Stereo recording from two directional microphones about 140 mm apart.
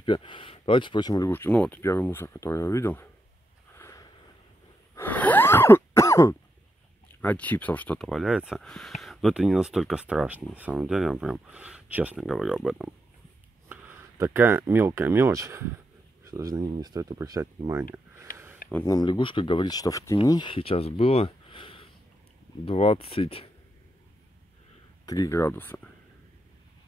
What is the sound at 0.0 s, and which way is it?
Speech, 35° left (ahead or behind).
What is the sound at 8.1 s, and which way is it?
Speech, 5° right (ahead or behind).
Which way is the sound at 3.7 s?
20° left (ahead or behind).